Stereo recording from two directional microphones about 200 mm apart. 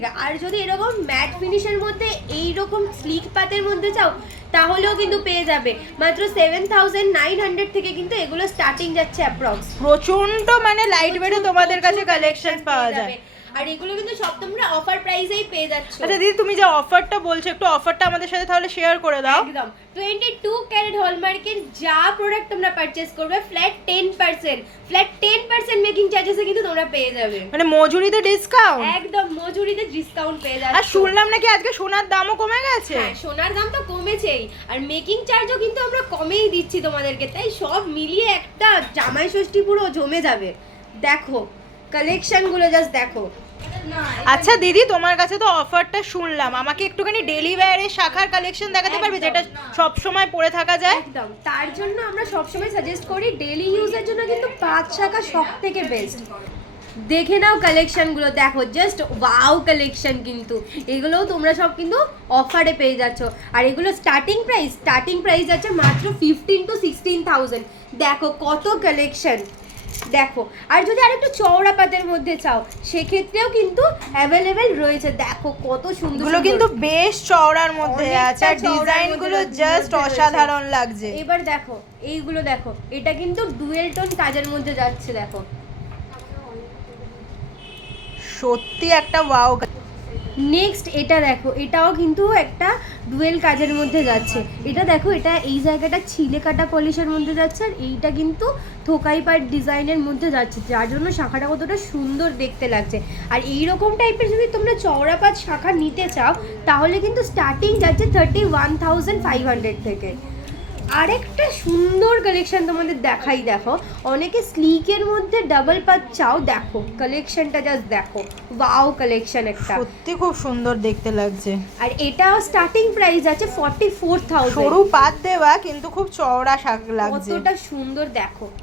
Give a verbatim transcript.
আর যদি এরকম ম্যাট ফিনিশের মধ্যে এইরকম স্লিক পাতের মধ্যে চাও তাহলেও কিন্তু পেয়ে যাবে মাত্র সেভেন থাউজেন্ড নাইন হান্ড্রেড থেকে কিন্তু এগুলো স্টার্টিং যাচ্ছে অ্যাপ্রক্স। প্রচন্ড মানে লাইট ওয়েটে তোমাদের কাছে কালেকশন পাওয়া যায় আর এগুলো কিন্তু সব তোমরা অফার প্রাইসেই পেয়ে যাচ্ছ। আচ্ছা দিদি তুমি যে অফারটা বলছো একটু অফারটা আমাদের সাথে তাহলে শেয়ার করে দাও। একদম টোয়েন্টি টু ক্যারেট হলমার্কের যা প্রোডাক্ট তোমরা পারচেজ করবে flat ten percent flat ten percent making চার্জেসে কিন্তু তোমরা পেয়ে যাবে, মানে মজুরিতে ডিসকাউন্ট, একদম মজুরিতে ডিসকাউন্ট পেয়ে যাবে। আর শুনলাম নাকি আজকে সোনার দামও কমে গেছে। হ্যাঁ সোনার দাম তো কমেছেই আর মেকিং চার্জও কিন্তু আমরা কমেই দিচ্ছি তোমাদেরকে, তাই সব মিলিয়ে একটা জামাই ষষ্ঠী পুরো জমে যাবে। দেখো কালেকশনগুলো জাস্ট দেখো। আচ্ছা দিদি তোমার কাছে তো অফারটা শুনলাম, আমাকে একটুখানি ডেলি ওয়্যারের শাখার কালেকশন দেখাতে পারবে যেটা সব সময় পরে থাকা যায়? একদম, তার জন্য আমরা সব সময় সাজেস্ট করি ডেলি ইউজের জন্য কিন্তু পাঁচ শাখা সবথেকে বেস্ট। দেখে নাও কালেকশনগুলো, দেখো জাস্ট ওয়াও কালেকশন, কিন্তু এগুলোও তোমরা সব কিন্তু অফারে পেয়ে যাচ্ছ। আর এগুলো স্টার্টিং প্রাইস স্টার্টিং প্রাইস যাচ্ছে মাত্র ফিফটিন টু সিক্সটিন থাউজেন্ড। দেখো কত কালেকশন দেখো। আর যদি আর একটু চওড়া পাতের মধ্যে চাও সেক্ষেত্রেও কিন্তু অ্যাভেলেবেল রয়েছে। দেখো কত সুন্দর, এগুলো কিন্তু বেশ চওড়ার মধ্যে আছে আর ডিজাইনগুলো জাস্ট অসাধারণ লাগছে। এবার দেখো এইগুলো দেখো, এটা কিন্তু ডুয়েল টোন কাজের মধ্যে যাচ্ছে, দেখো সত্যি একটা ওয়াও। নেক্সট এটা দেখো, এটাও কিন্তু একটা ডুয়েল কাজের মধ্যে যাচ্ছে। এটা দেখো, এটা এই জায়গাটা ছিলে কাটা পলিশের মধ্যে যাচ্ছে আর এইটা কিন্তু থোকাই পাট ডিজাইনের মধ্যে যাচ্ছে, যার জন্য শাখাটা কতটা সুন্দর দেখতে লাগছে। আর এই রকম টাইপের যদি তোমরা চওড়া পাত শাখা নিতে চাও তাহলে কিন্তু স্টার্টিং যাচ্ছে thirty one thousand five hundred থেকে। আরেকটা সুন্দর কালেকশন তোমাদের দেখাই, দেখো অনেকে স্লিকের মধ্যে ডাবল পাত চাও, দেখো কালেকশনটা জাস্ট দেখো ওয়াও কালেকশন, একটা সত্যি খুব সুন্দর দেখতে লাগছে। আর এটাও স্টার্টিং প্রাইস আছে ফর্টি ফোর থাউজেন্ড। সরু পাত দেওয়া কিন্তু খুব চওড়া শাক লাগছে, কতটা সুন্দর দেখো।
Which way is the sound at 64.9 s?
45° left (ahead or behind).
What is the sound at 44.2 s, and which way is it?
A woman's voice, 5° left (ahead or behind).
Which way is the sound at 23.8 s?
20° left (ahead or behind).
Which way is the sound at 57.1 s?
50° left (ahead or behind).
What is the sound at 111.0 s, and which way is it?
A woman's voice, 40° left (ahead or behind).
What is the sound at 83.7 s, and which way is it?
A woman's voice, 35° left (ahead or behind).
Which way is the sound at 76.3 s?
5° right (ahead or behind).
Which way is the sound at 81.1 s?
40° left (ahead or behind).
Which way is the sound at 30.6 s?
5° left (ahead or behind).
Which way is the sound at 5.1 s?
40° left (ahead or behind).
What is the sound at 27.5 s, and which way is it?
A woman's voice, 5° left (ahead or behind).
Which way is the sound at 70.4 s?
20° left (ahead or behind).